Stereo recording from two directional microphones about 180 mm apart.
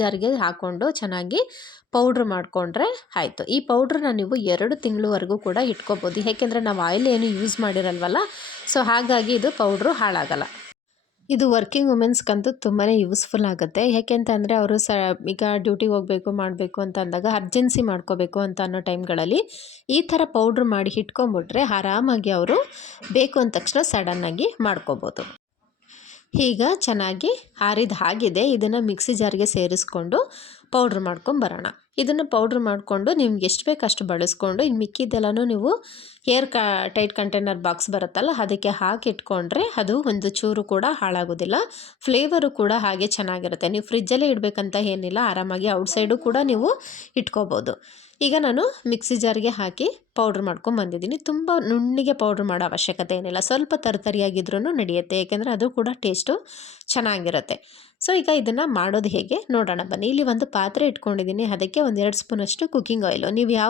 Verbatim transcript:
ಜಾರಿಗೆ ಹಾಕ್ಕೊಂಡು ಚೆನ್ನಾಗಿ ಪೌಡ್ರ್ ಮಾಡಿಕೊಂಡ್ರೆ ಆಯಿತು. ಈ ಪೌಡ್ರನ್ನ ನೀವು ಎರಡು ತಿಂಗಳವರೆಗೂ ಕೂಡ ಇಟ್ಕೋಬೋದು, ಏಕೆಂದರೆ ನಾವು ಆಯಿಲ್ ಏನು ಯೂಸ್ ಮಾಡಿರಲ್ವಲ್ಲ, ಸೊ ಹಾಗಾಗಿ ಇದು ಪೌಡ್ರು ಹಾಳಾಗಲ್ಲ. ಇದು ವರ್ಕಿಂಗ್ ವುಮೆನ್ಸ್ಗಂತೂ ತುಂಬಾ ಯೂಸ್ಫುಲ್ ಆಗುತ್ತೆ. ಏಕೆಂತಂದರೆ ಅವರು ಸ ಈಗ ಡ್ಯೂಟಿಗೆ ಹೋಗಬೇಕು ಮಾಡಬೇಕು ಅಂತ ಅಂದಾಗ ಅರ್ಜೆನ್ಸಿ ಮಾಡ್ಕೋಬೇಕು ಅಂತ ಅನ್ನೋ ಟೈಮ್ಗಳಲ್ಲಿ ಈ ಥರ ಪೌಡ್ರ್ ಮಾಡಿ ಇಟ್ಕೊಂಡ್ಬಿಟ್ರೆ ಆರಾಮಾಗಿ ಅವರು ಬೇಕು ಅಂದ ತಕ್ಷಣ ಸಡನ್ನಾಗಿ ಮಾಡ್ಕೋಬೋದು. ಈಗ ಚೆನ್ನಾಗಿ ಆರಿದ ಆಗಿದೆ, ಇದನ್ನು ಮಿಕ್ಸಿ ಜಾರ್ಗೆ ಸೇರಿಸ್ಕೊಂಡು ಪೌಡ್ರ್ ಮಾಡ್ಕೊಂಬರೋಣ. ಇದನ್ನು ಪೌಡ್ರ್ ಮಾಡಿಕೊಂಡು ನಿಮ್ಗೆ ಎಷ್ಟು ಬೇಕು ಅಷ್ಟು ಬಳಸ್ಕೊಂಡು ಇನ್ನು ಮಿಕ್ಕಿದ್ದೆಲ್ಲನೂ ನೀವು ಏರ್ ಕ ಟೈಟ್ ಕಂಟೈನರ್ ಬಾಕ್ಸ್ ಬರುತ್ತಲ್ಲ ಅದಕ್ಕೆ ಹಾಕಿಟ್ಕೊಂಡ್ರೆ ಅದು ಒಂದು ಚೂರು ಕೂಡ ಹಾಳಾಗೋದಿಲ್ಲ. ಫ್ಲೇವರು ಕೂಡ ಹಾಗೆ ಚೆನ್ನಾಗಿರುತ್ತೆ. ನೀವು ಫ್ರಿಜ್ಜಲ್ಲೇ ಇಡಬೇಕಂತ ಏನಿಲ್ಲ, ಆರಾಮಾಗಿ ಔಟ್ಸೈಡು ಕೂಡ ನೀವು ಇಟ್ಕೋಬೋದು. ಈಗ ನಾನು ಮಿಕ್ಸಿ ಜಾರ್ಗೆ ಹಾಕಿ ಪೌಡ್ರ್ ಮಾಡ್ಕೊಂಬಂದಿದ್ದೀನಿ. ತುಂಬ ನುಣ್ಣಿಗೆ ಪೌಡ್ರ್ ಮಾಡೋ ಅವಶ್ಯಕತೆ ಏನಿಲ್ಲ, ಸ್ವಲ್ಪ ತರ್ತರಿಯಾಗಿದ್ರೂ ನಡೆಯುತ್ತೆ, ಏಕೆಂದರೆ ಅದು ಕೂಡ ಟೇಸ್ಟು ಚೆನ್ನಾಗಿರುತ್ತೆ. ಸೊ ಈಗ ಇದನ್ನು ಮಾಡೋದು ಹೇಗೆ ನೋಡೋಣ ಬನ್ನಿ. ಇಲ್ಲಿ ಒಂದು ಪಾತ್ರೆ ಇಟ್ಕೊಂಡಿದ್ದೀನಿ, ಅದಕ್ಕೆ ಒಂದೆರಡು ಸ್ಪೂನಷ್ಟು ಕುಕ್ಕಿಂಗ್ ಆಯಿಲು. ನೀವು ಯಾವ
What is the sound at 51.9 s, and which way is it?
Speech, 35° left (ahead or behind).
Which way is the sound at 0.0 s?
25° left (ahead or behind).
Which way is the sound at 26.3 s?
40° left (ahead or behind).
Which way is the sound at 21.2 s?
40° left (ahead or behind).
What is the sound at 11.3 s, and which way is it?
Speech, 40° left (ahead or behind).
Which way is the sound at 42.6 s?
35° left (ahead or behind).